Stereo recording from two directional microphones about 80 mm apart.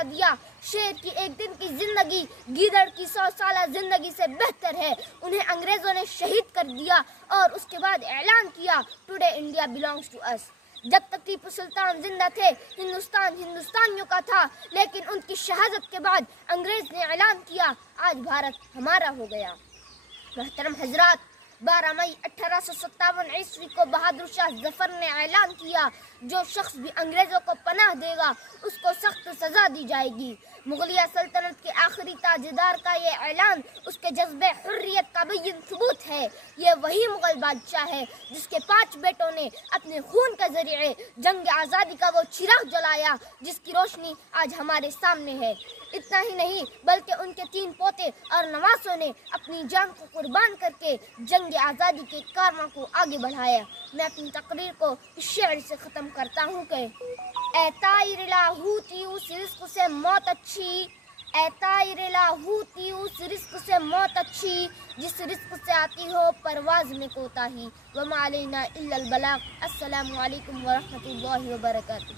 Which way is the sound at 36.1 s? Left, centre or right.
Left.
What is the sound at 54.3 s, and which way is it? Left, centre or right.
A child's voice, left.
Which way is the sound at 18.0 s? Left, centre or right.
Left.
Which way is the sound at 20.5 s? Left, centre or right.
Left.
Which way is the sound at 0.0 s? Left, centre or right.
Left.